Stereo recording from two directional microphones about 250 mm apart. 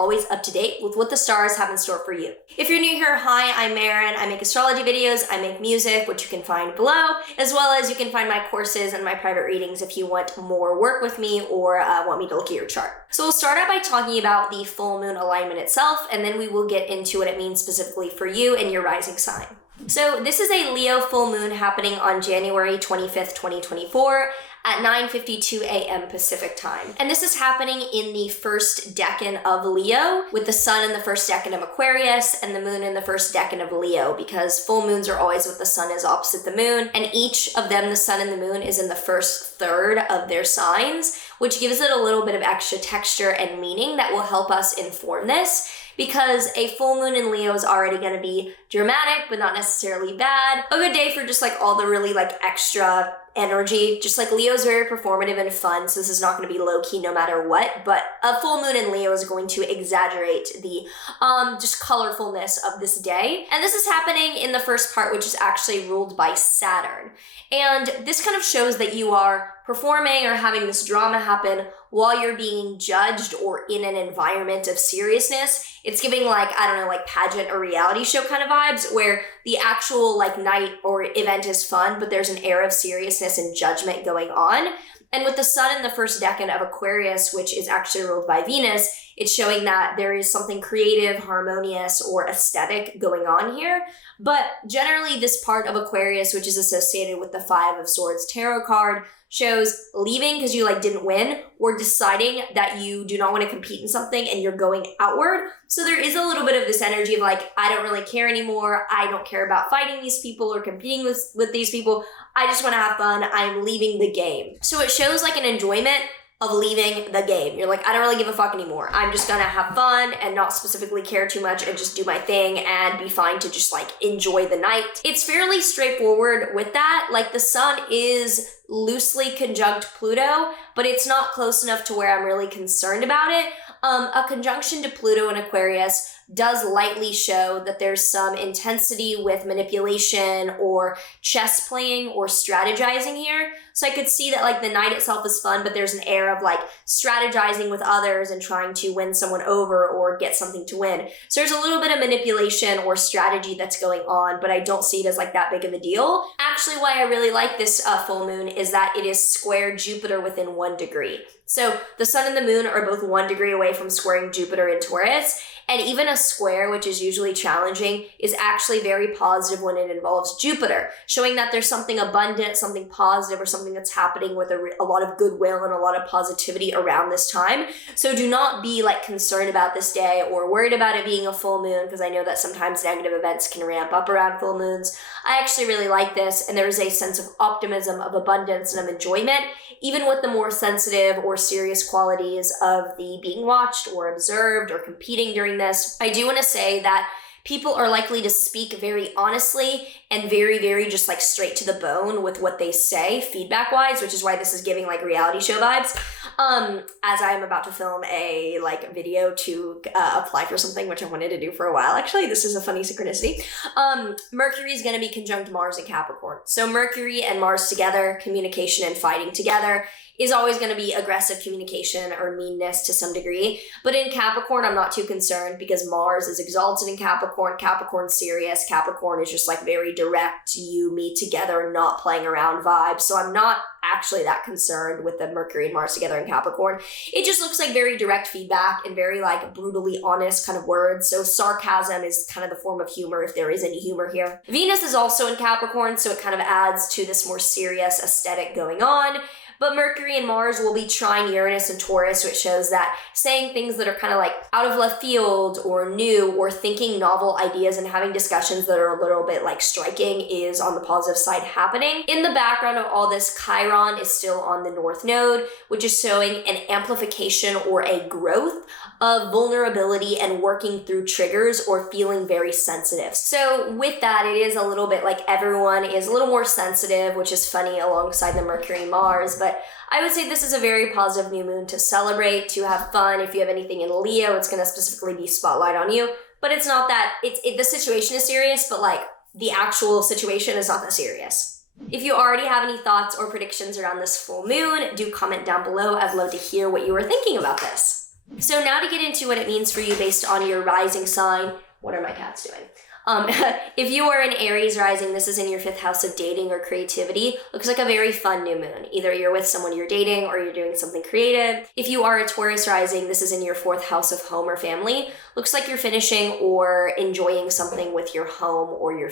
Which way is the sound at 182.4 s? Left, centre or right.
Centre.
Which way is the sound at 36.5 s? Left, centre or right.
Centre.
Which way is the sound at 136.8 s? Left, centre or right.
Centre.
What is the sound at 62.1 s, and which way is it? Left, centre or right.
Speech, centre.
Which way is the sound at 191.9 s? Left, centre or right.
Centre.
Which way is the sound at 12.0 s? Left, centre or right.
Centre.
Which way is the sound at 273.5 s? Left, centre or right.
Centre.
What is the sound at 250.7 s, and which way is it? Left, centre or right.
A woman's voice, centre.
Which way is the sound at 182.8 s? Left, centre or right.
Centre.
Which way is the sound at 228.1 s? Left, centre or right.
Centre.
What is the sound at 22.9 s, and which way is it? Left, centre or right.
A woman's voice, centre.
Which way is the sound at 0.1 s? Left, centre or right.
Centre.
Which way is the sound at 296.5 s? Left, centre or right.
Centre.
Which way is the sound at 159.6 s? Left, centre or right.
Centre.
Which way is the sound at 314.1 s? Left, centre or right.
Centre.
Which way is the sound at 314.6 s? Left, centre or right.
Centre.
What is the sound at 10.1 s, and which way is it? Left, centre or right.
Speech, centre.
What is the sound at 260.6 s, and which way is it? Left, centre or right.
A woman's voice, centre.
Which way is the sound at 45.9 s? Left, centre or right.
Centre.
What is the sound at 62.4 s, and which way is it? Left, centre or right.
A woman's voice, centre.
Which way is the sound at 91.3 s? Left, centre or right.
Centre.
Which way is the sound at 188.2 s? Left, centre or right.
Centre.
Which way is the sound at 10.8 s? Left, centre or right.
Centre.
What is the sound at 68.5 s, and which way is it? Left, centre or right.
A woman's voice, centre.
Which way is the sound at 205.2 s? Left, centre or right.
Centre.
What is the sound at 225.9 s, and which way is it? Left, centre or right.
A woman's voice, centre.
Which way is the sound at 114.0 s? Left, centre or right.
Centre.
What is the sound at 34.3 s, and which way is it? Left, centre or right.
A woman's voice, centre.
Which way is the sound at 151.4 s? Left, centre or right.
Centre.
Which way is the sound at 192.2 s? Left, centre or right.
Centre.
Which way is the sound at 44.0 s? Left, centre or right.
Centre.